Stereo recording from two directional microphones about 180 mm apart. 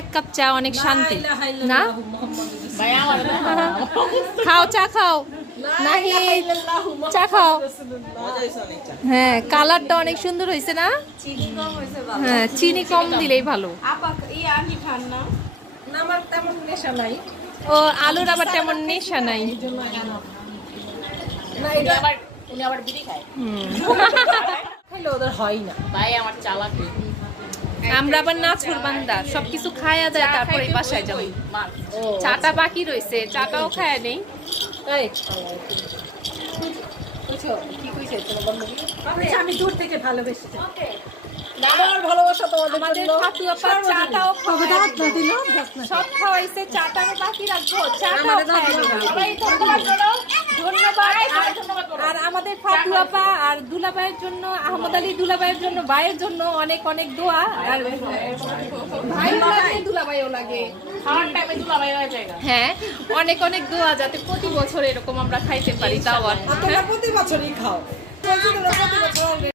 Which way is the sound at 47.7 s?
40° left (ahead or behind).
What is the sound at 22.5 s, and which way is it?
A woman's voice, 20° left (ahead or behind).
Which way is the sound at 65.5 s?
Centre (ahead or behind).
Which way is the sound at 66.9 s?
45° right (ahead or behind).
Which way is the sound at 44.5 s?
40° left (ahead or behind).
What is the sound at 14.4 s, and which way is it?
A woman's voice, 30° left (ahead or behind).